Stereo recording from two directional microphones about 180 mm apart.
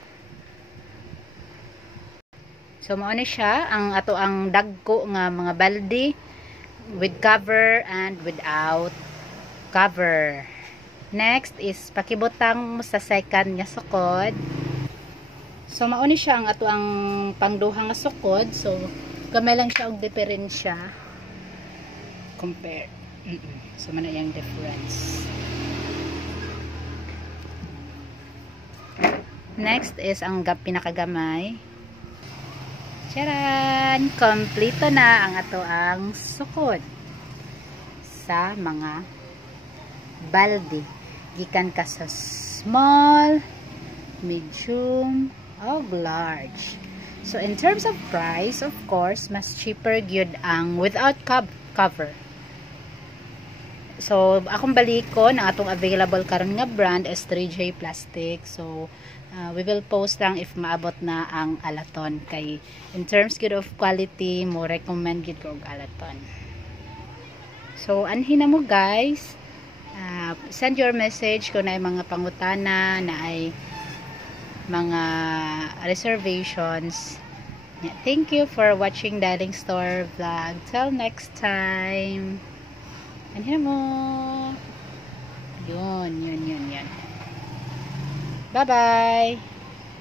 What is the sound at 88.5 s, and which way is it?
A woman's voice, 5° right (ahead or behind).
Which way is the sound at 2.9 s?
10° left (ahead or behind).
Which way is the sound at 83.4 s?
10° left (ahead or behind).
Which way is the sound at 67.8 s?
5° left (ahead or behind).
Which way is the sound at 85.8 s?
25° left (ahead or behind).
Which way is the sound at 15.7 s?
25° right (ahead or behind).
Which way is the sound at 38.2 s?
15° right (ahead or behind).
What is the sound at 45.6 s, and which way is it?
A woman's voice, 15° right (ahead or behind).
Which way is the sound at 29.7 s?
5° right (ahead or behind).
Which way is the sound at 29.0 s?
60° left (ahead or behind).